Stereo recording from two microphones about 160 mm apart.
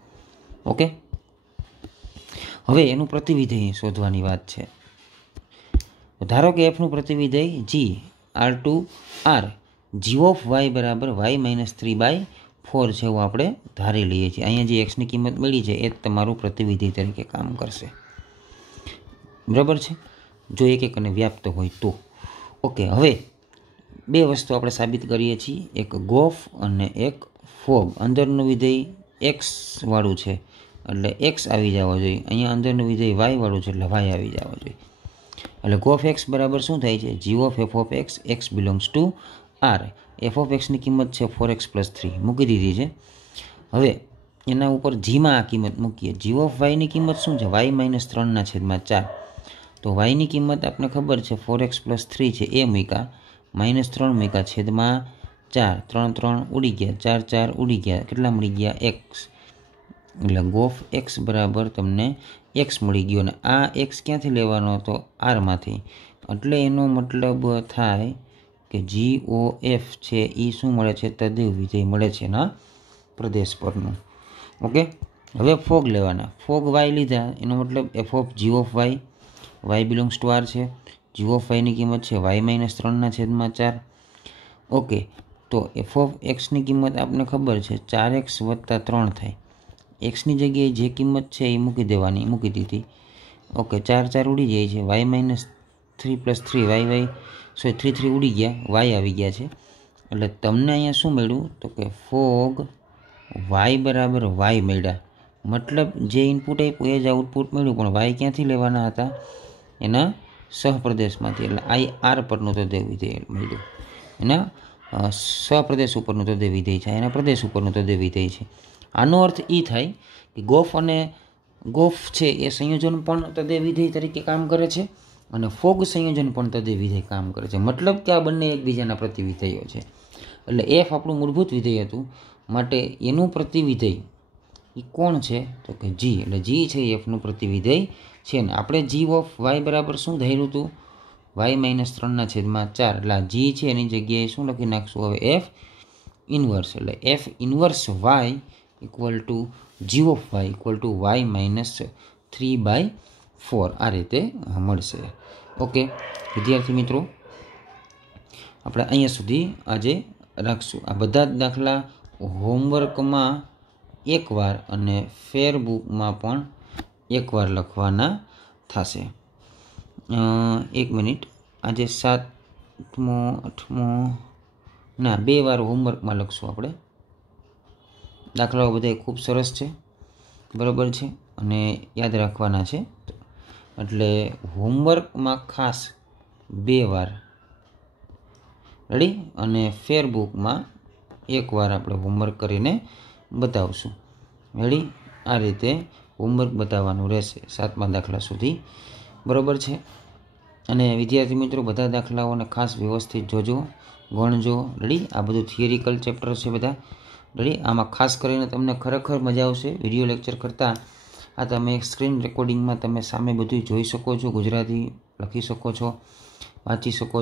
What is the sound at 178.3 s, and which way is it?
Speech, 35° right (ahead or behind).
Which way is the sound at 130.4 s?
35° right (ahead or behind).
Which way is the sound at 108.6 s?
40° right (ahead or behind).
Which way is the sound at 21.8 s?
40° right (ahead or behind).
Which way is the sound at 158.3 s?
35° right (ahead or behind).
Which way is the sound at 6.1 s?
45° right (ahead or behind).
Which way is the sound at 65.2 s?
40° right (ahead or behind).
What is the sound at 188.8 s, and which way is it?
A man's voice, 35° right (ahead or behind).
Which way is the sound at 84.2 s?
40° right (ahead or behind).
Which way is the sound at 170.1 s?
35° right (ahead or behind).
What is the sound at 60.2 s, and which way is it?
Speech, 45° right (ahead or behind).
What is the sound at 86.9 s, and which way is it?
Speech, 40° right (ahead or behind).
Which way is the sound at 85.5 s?
40° right (ahead or behind).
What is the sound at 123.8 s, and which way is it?
Speech, 25° right (ahead or behind).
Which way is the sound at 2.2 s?
45° right (ahead or behind).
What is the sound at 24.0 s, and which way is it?
Speech, 40° right (ahead or behind).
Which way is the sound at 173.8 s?
30° right (ahead or behind).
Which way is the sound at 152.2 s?
35° right (ahead or behind).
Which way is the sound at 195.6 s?
30° right (ahead or behind).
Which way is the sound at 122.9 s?
10° right (ahead or behind).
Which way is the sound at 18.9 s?
45° right (ahead or behind).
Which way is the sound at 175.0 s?
35° right (ahead or behind).